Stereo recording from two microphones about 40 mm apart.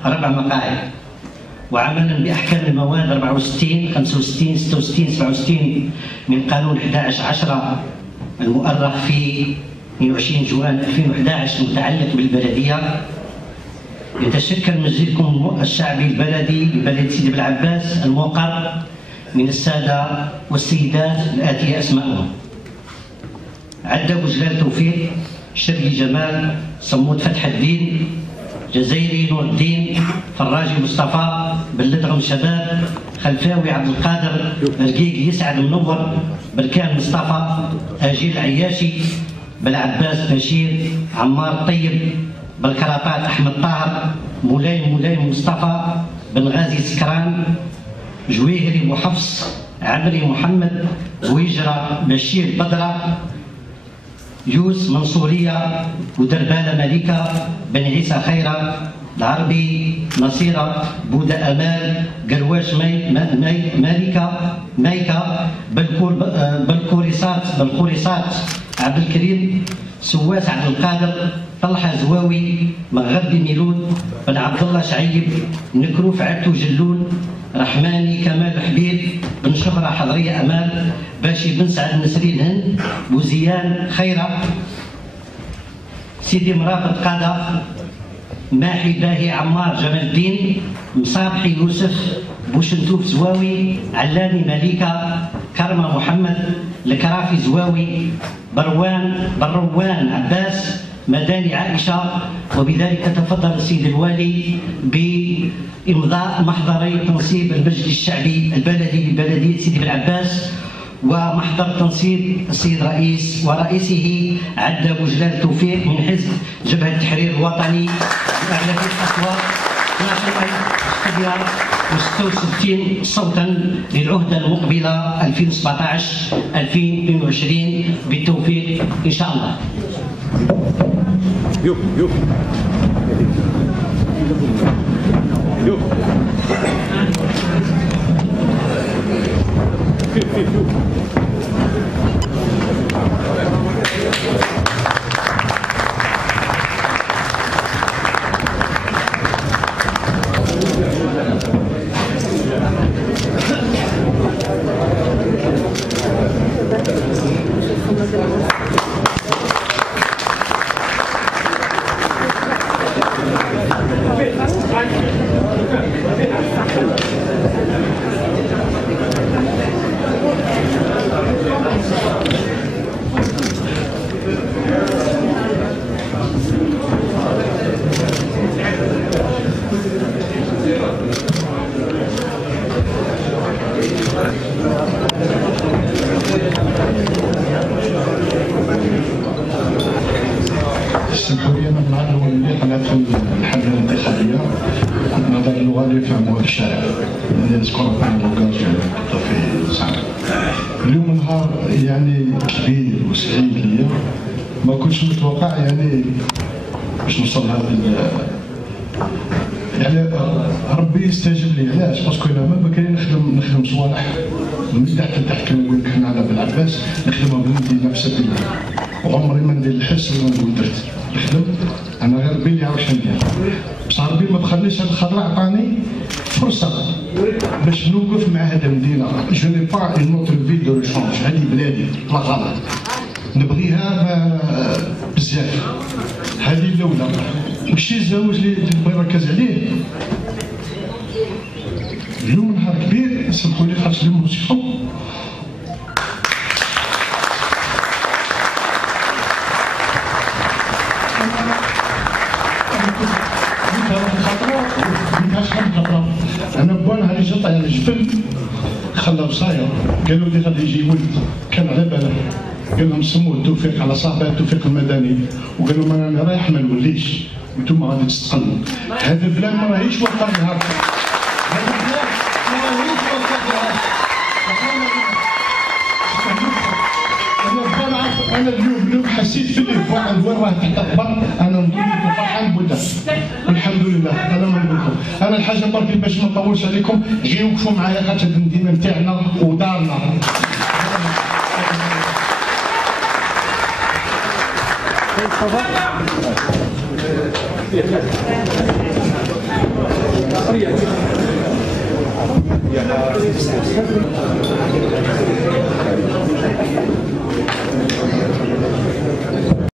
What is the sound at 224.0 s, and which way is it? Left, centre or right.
A man's voice, left.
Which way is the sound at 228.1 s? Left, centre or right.
Left.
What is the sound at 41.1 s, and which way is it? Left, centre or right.
A man's voice, left.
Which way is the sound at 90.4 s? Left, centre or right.
Left.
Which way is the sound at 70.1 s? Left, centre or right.
Left.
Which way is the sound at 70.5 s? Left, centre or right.
Left.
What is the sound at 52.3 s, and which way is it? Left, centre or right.
A man's voice, left.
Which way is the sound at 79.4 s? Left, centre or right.
Left.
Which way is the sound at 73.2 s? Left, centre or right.
Left.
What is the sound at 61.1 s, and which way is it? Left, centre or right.
A man's voice, left.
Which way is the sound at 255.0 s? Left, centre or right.
Centre.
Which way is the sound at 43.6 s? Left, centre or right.
Left.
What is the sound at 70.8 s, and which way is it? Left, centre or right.
A man's voice, left.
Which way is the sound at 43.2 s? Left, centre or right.
Left.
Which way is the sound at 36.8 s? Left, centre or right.
Left.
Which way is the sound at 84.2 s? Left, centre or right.
Centre.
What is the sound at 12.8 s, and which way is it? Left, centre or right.
A man's voice, centre.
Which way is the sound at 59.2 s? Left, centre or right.
Left.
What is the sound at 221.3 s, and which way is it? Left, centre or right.
A man's voice, left.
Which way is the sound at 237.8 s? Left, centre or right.
Left.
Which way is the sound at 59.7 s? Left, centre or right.
Centre.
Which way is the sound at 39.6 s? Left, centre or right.
Left.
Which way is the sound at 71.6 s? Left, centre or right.
Left.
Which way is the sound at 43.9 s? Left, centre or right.
Centre.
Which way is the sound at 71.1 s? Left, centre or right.
Centre.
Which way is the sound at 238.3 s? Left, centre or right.
Left.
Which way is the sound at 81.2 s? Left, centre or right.
Left.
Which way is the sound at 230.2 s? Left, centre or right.
Left.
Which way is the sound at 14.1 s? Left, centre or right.
Left.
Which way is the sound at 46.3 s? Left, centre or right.
Left.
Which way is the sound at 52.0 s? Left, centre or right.
Left.